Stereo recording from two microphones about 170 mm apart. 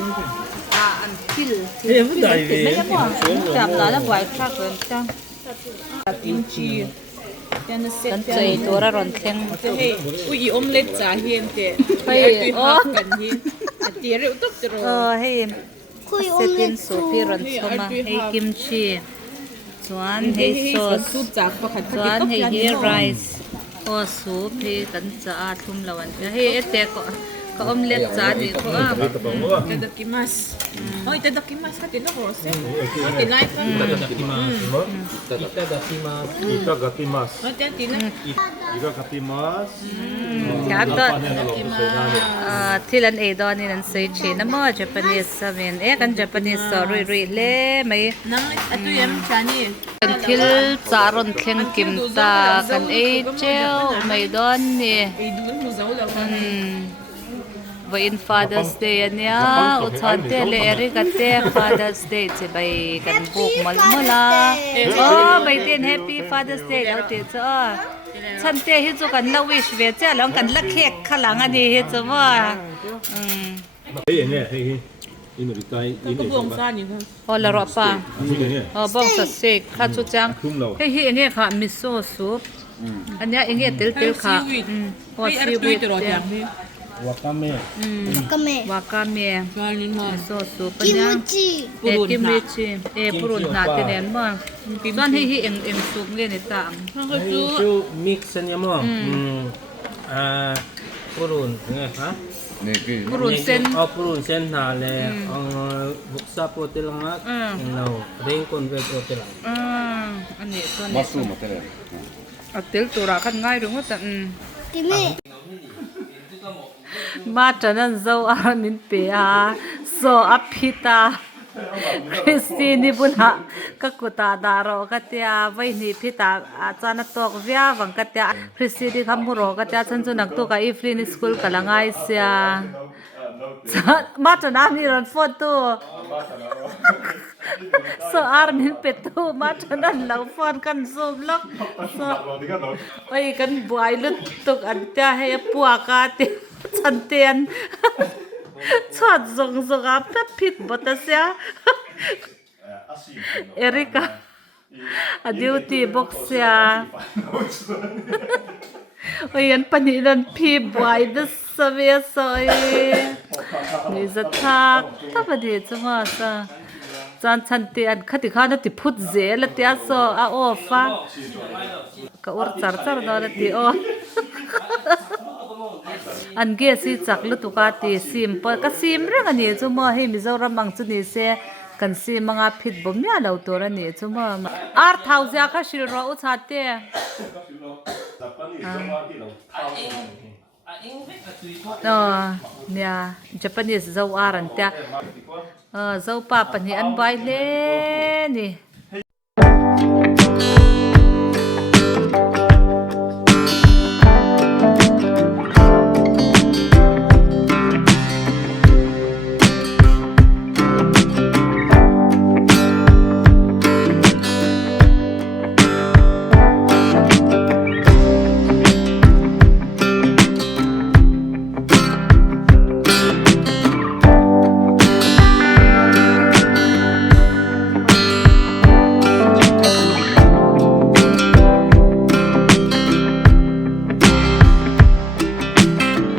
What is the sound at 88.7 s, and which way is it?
A woman's voice, 5° right (ahead or behind).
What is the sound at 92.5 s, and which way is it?
A woman's voice, centre (ahead or behind).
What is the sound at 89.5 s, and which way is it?
Speech, 65° right (ahead or behind).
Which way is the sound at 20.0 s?
10° right (ahead or behind).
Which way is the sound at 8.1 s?
15° right (ahead or behind).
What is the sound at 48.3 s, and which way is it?
Speech, 90° right.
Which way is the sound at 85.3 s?
90° right.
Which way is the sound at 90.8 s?
50° left (ahead or behind).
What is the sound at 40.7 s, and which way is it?
A woman's voice, 5° right (ahead or behind).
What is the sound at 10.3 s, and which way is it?
Speech, 85° right.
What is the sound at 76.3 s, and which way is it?
Speech, 90° right.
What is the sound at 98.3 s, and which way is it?
Speech, 15° left (ahead or behind).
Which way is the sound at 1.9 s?
55° right (ahead or behind).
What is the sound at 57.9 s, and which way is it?
Speech, centre (ahead or behind).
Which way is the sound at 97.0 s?
50° right (ahead or behind).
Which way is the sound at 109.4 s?
Centre (ahead or behind).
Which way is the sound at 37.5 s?
90° right.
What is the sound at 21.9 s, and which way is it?
Speech, 10° right (ahead or behind).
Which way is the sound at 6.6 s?
80° right.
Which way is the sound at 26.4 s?
Centre (ahead or behind).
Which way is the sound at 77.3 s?
15° right (ahead or behind).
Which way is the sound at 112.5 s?
Centre (ahead or behind).